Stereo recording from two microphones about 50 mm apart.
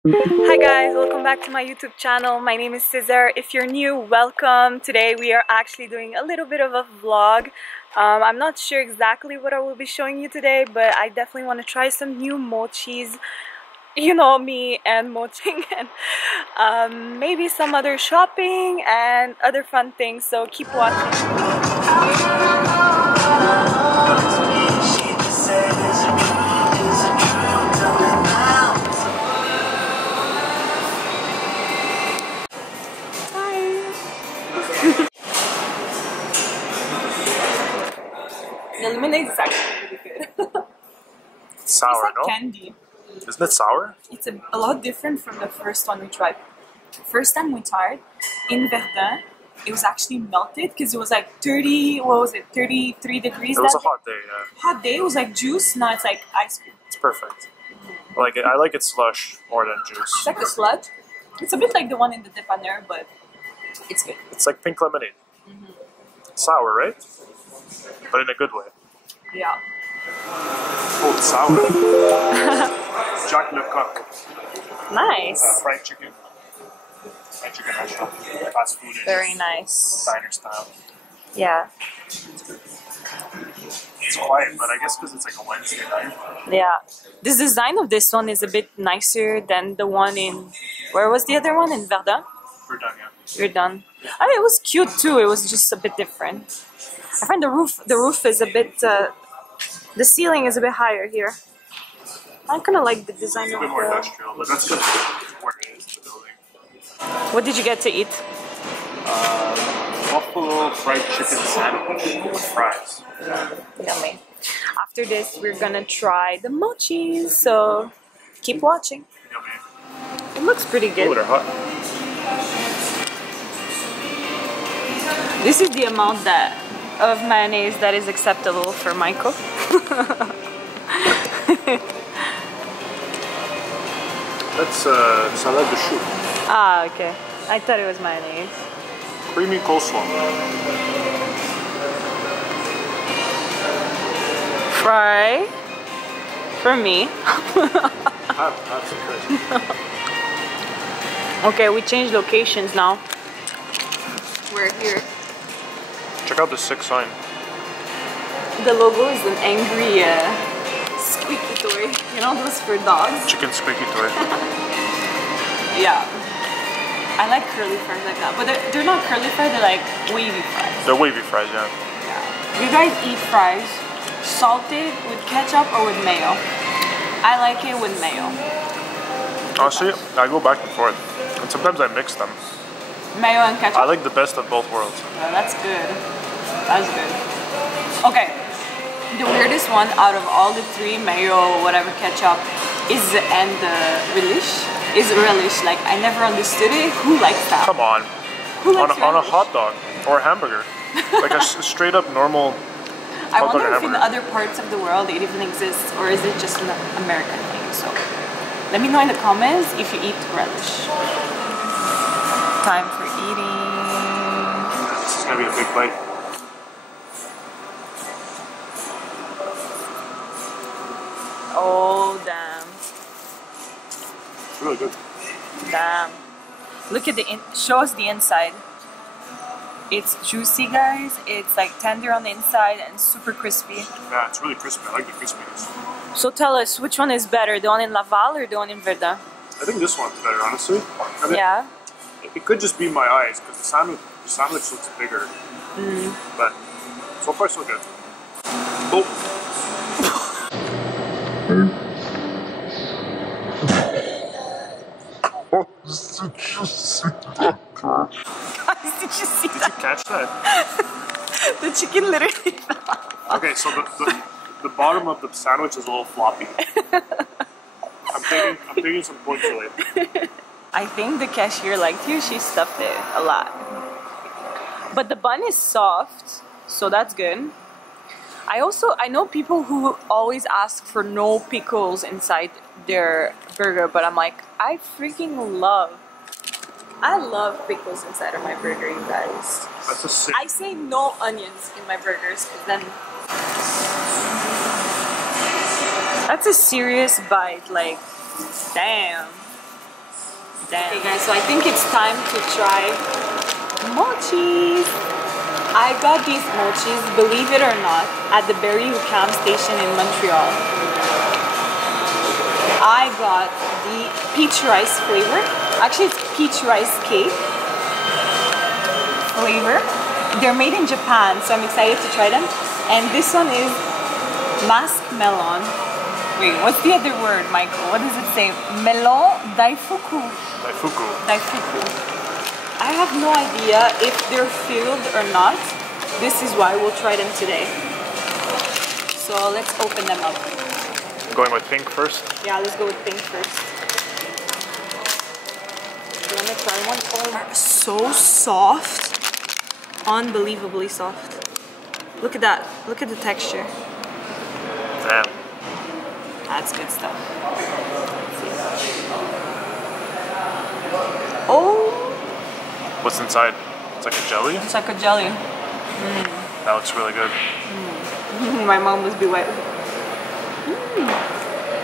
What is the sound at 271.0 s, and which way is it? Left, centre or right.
Speech, centre.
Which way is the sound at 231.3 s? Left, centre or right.
Centre.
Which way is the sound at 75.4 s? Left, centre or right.
Centre.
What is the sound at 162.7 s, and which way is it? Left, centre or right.
Speech, centre.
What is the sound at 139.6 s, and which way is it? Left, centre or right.
Speech, centre.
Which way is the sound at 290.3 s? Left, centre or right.
Centre.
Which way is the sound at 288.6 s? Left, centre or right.
Centre.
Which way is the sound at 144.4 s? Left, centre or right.
Right.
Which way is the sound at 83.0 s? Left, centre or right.
Right.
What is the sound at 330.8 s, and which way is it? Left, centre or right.
Speech, centre.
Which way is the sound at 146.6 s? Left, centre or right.
Centre.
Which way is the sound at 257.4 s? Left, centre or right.
Centre.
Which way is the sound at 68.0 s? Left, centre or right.
Centre.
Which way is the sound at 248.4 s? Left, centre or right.
Centre.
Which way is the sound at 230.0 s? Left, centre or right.
Centre.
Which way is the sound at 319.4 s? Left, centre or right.
Centre.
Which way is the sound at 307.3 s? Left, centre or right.
Centre.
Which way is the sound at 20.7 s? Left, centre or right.
Centre.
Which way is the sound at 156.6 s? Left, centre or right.
Centre.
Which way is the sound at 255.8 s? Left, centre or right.
Centre.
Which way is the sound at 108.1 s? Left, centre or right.
Right.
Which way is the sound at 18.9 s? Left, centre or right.
Centre.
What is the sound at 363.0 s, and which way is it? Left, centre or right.
Speech, centre.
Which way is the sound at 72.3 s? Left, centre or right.
Centre.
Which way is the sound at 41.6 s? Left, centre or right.
Centre.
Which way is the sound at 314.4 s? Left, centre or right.
Centre.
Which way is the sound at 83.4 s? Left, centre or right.
Centre.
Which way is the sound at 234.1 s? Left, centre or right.
Centre.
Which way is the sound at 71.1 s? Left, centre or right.
Centre.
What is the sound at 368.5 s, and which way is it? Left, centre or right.
Speech, centre.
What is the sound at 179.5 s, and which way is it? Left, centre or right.
A woman's voice, centre.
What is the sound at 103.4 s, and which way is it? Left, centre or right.
Speech, centre.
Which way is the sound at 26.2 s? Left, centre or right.
Left.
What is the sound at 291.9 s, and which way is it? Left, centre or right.
A woman's voice, centre.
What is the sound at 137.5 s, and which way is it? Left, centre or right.
Speech, right.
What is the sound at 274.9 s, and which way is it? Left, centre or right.
A woman's voice, centre.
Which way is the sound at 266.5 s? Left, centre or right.
Centre.